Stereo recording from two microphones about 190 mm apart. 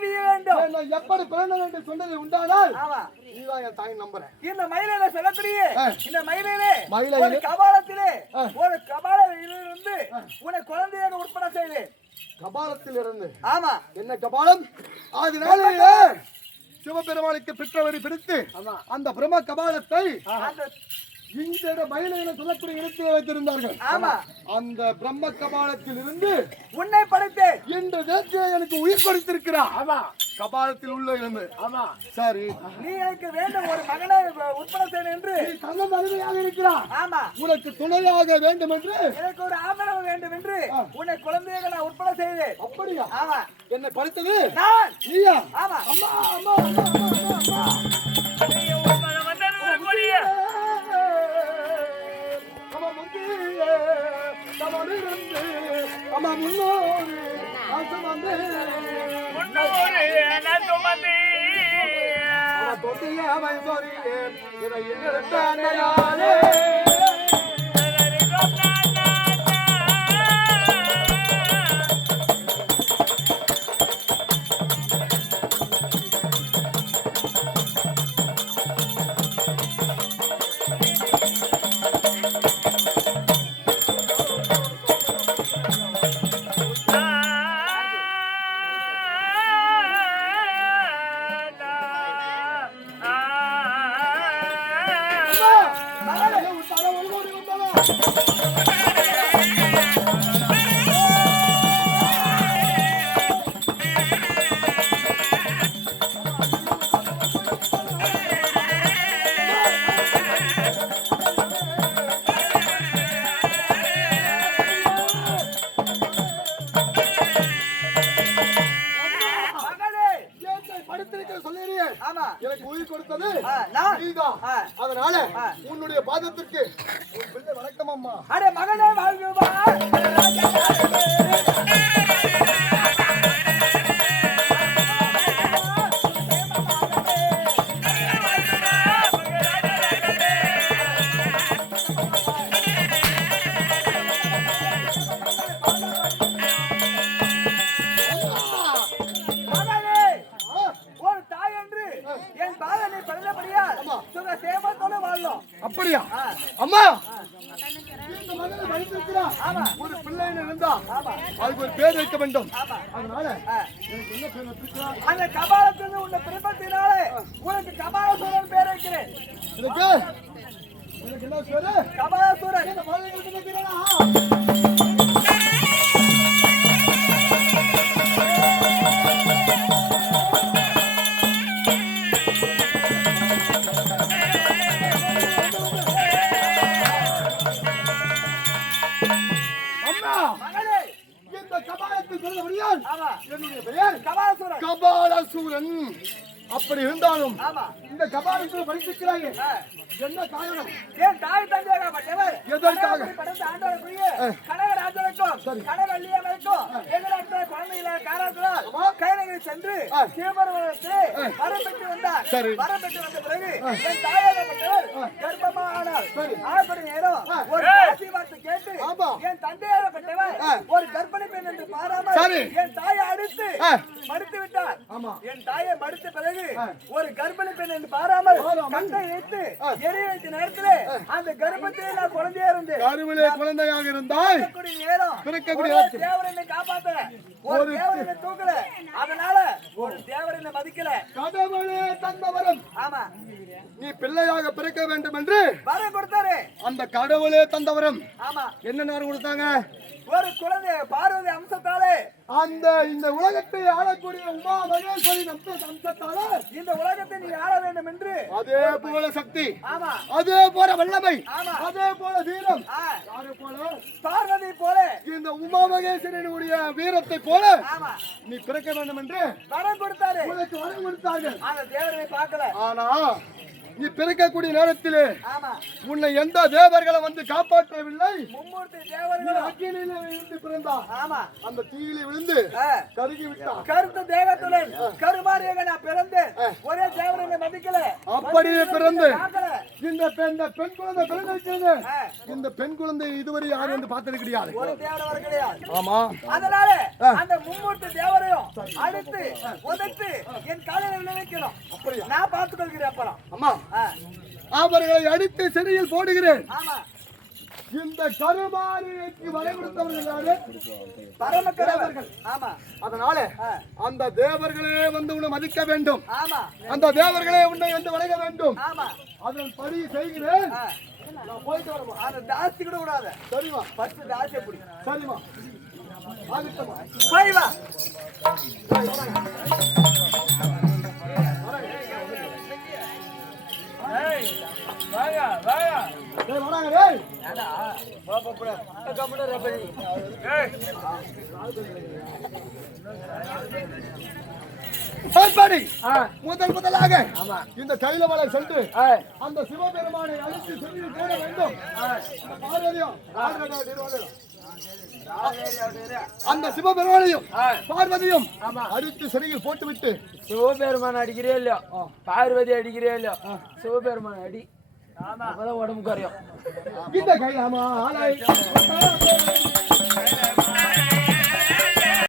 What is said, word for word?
எப்படி பிறந்தது என்று சொன்னது உண்டானால் நீதான் என் தாய் நம்புறேன். இந்த மயிலையில செல்லத்திலேயே இந்த மயிலையிலே ஒரு கபாலத்திலே ஒரு கபாலிலிருந்து உன்னை குழந்தையாக உற்பத்தி செய்து கபாலத்தில் இருந்து ஆமா என்ன கபாலம் அதனாலேயே சிவபெருமானுக்கு பிற்றவரி பிரித்து அந்த பிரம்ம கபாலத்தை இந்த மயிலையில சொல்லக்கூடிய இடத்தில் வைத்திருந்தார்கள். ஆமா அந்த பிரம்ம கபாலத்தில் இருந்து உன்னை படைத்து இந்த தேசியை எனக்கு உயிர் கொடுத்திருக்கிறார். ஆமா கபாலத்தில் உள்ள இருந்து ஆமா சரி நீ எனக்கு வேண்டும் ஒரு மகனை உற்பத்தி செய்ய என்று தங்க மனிதனாக இருக்கிறார். ஆமா உனக்கு துணையாக வேண்டும் என்று எனக்கு ஒரு ஆபரணம் வேண்டும் என்று உன்னை குழந்தையாக நான் உற்பத்தி செய்தேன். அப்படியா? ஆமா என்னை படைத்தது நான் நீயா? ஆமா அம்மா அம்மா அம்மா அம்மா அம்மா ஐயோ மன வந்தன கோலியே அம்மா முந்தியே தமனிருந்து அம்மா முன்னோரே ஆசமந்தே முன்னோரே அனதுமதி அம்மா தொட்டியே அம்மா சொரியே இதை என்னடத்தானே அதனால உன்னுடைய பாதத்திற்கு உன் பிள்ளை வணக்கம் அம்மா. அடே மகனே வாழ்க அப்படியா அம்மா இந்த மகனை வைத்திருக்கிறார். ஒரு பிள்ளை இருந்தா அதுக்கு ஒரு பேர் வைக்க வேண்டும். அதனால எனக்கு என்ன பேர் வைக்கிறார்? அந்த கபாலத்திலிருந்து உன்னை பிறப்பதினாலே உனக்கு கபாலசூரன் பேர் வைக்கிறேன். இதுக்கு எனக்கு என்ன பேரு? கபாலசூரன். இந்த பாலங்களுக்கு என்ன பேரா? இந்த கபாலத்தில் சொல்லுபடியால் என்னுடைய பெயர் கபாலசூரன். கபாலசூரன் அப்படி இருந்தாலும் இந்த கபாலத்தில் படித்திருக்கிறாங்க. என்ன காரணம்? ஏன் தாய் தந்தையாக பட்டவர் எதற்காக படைத்த ஆண்டவருக்குரிய கனகராஜனுக்கும் கனகவல்லியம்மனுக்கும் எதிராக குழந்தையில காரணத்தினால் கைநகரில் சென்று சிவபெருமானுக்கு வரம் பெற்று வந்தார். வரம் பெற்று வந்த பிறகு என் தாயாகப்பட்டவர் கர்ப்பமானார். ஆபடி நேரம் ஒரு காட்சி வார்த்தை கேட்டு என் தந்தையாகப்பட்டவர் ஒரு கர்ப்பிணி பெண் என்று பாராமல் என் தாயை அடித்து மறுத்து விட்டார். என் தாயை மறுத்த பிறகு ஒரு கர்ப்பிணி பெண் என்று பாராமல் கண்டை வைத்து எரிய வைத்த நேரத்திலே அந்த கர்ப்பத்திலே நான் குழந்தையா இருந்தேன். கருவிலே குழந்தையாக இருந்தாய். பிறக்கக்கூடிய தேவரனை காப்பாத்தல, ஒரு தேவரனை தூக்கல, அதனால ஒரு தேவரனை மதிக்கல. கடவுளே தந்த வரம். ஆமா, நீ பிள்ளையாக பிறக்க வேண்டும் என்று வரம் கொடுத்தாரு. அந்த கடவுளே தந்த வரம். ஆமா, என்ன நேரம் கொடுத்தாங்க? ஒரு குழந்தை பார்வதி அம்சத்தாலே அந்த இந்த உலகத்தை ஆளக்கூடிய உமா மகேஸ்வரி அம்சத்தாலே இந்த உலகத்தை நீ ஆள வேண்டும் என்று அதே போல சக்தி, ஆமா, அதே போல வல்லமை, ஆமா, அதே போல வீரம், யாரை போல? பார்வதி போல இந்த உமா மகேஸ்வரனுடைய வீரத்தை போல, ஆமா, நீ பிறக்க வேண்டும் என்று வரம் கொடுத்தாரு. உனக்கு வரம் கொடுத்தார்கள். அந்த தேவரை பார்க்கல. ஆனா நீ பிறக்கக்கூடிய நேரத்திலே உன்னை எந்த தேவர்களை வந்து காப்பாற்றவில்லை. மும்மூர்த்தி தேவர்கள் அக்கினியிலே விழுந்து பிறந்தார். ஆமா, அந்த தீயிலே விழுந்து கருகி விட்டார். கருத்த தேகத்துடன் கருமாரியாக நான் பிறந்தேன். ஒரே தேவரை மதிக்கல. அப்படியே பிறந்து இந்த பெண் பெண் குழந்தை பிறந்திருக்கிறது. இந்த பெண் குழந்தை இதுவரை யாரும் வந்து பார்த்தது கிடையாது. ஒரு தேவர் கிடையாது. ஆமா, அதனால அந்த மும்மூர்த்தி தேவரையும் அடித்து உதைத்து என் காலையில் நினைக்கணும். அப்படியே நான் பார்த்துக் கொள்கிறேன். அப்புறம் அம்மா அவர்களை அடித்து சிறையில் போடுகிறேன். இந்த கருமாரிக்கு வரை கொடுத்தவர்கள் பரமக்கடவர்கள். ஆமா, அதனால அந்த தேவர்களே வந்து உன்னை மதிக்க வேண்டும். ஆமா, அந்த தேவர்களே உன்னை வந்து வணங்க வேண்டும். ஆமா, அதன் படி செய்கிறேன். நான் போயிட்டு வரமா? அந்த தாசி கூட விடாத. சரிமா? பத்து தாசி எப்படி? சரிமா? ஆகட்டுமா? போய் வா. ஏய் வாங்க வாங்க. டேய் வராங்க டேய். ஏடா பாப்பா புட கம்முட ரப்பி. ஏய் பாடி முதல் முதலாக இந்த கைலமலை சென்று அந்த சிவபெருமானை அழைத்து சென்று போட வேண்டும். பார்வதியும் அந்த சிவபெருமானையும் பார்வதியும் அடித்து சிறையில் போட்டுவிட்டு சிவபெருமான் அடிக்கிறே இல்லையோ, பார்வதி அடிக்கிறே இல்லையோ, சிவபெருமான் அடி அப்பதான் உடம்பு குறையும். இந்த கைலாமா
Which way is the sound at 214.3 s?
10° right (ahead or behind).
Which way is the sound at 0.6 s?
30° right (ahead or behind).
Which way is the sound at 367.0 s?
25° right (ahead or behind).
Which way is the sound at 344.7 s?
10° right (ahead or behind).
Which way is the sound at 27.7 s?
25° right (ahead or behind).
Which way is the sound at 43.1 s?
10° right (ahead or behind).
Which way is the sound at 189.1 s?
5° right (ahead or behind).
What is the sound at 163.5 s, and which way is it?
Speech, 10° right (ahead or behind).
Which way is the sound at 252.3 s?
20° left (ahead or behind).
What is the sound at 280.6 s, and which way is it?
Speech, 15° right (ahead or behind).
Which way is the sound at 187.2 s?
25° right (ahead or behind).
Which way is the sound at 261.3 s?
10° right (ahead or behind).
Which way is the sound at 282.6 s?
10° right (ahead or behind).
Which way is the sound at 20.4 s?
10° right (ahead or behind).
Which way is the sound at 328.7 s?
15° right (ahead or behind).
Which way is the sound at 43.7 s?
30° right (ahead or behind).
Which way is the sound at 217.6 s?
Centre (ahead or behind).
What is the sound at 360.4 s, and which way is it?
A man's voice, 10° left (ahead or behind).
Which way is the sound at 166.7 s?
10° right (ahead or behind).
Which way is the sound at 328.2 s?
25° right (ahead or behind).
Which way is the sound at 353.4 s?
25° right (ahead or behind).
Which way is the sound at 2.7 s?
10° right (ahead or behind).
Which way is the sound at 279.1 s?
10° right (ahead or behind).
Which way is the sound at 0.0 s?
10° right (ahead or behind).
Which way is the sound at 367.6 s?
5° right (ahead or behind).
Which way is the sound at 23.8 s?
10° right (ahead or behind).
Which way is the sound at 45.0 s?
40° right (ahead or behind).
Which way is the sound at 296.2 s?
10° right (ahead or behind).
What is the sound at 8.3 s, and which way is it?
Speech, 30° right (ahead or behind).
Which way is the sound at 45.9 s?
40° right (ahead or behind).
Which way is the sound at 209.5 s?
15° right (ahead or behind).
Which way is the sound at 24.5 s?
40° right (ahead or behind).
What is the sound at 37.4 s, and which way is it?
A man's voice, 35° right (ahead or behind).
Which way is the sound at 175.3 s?
10° right (ahead or behind).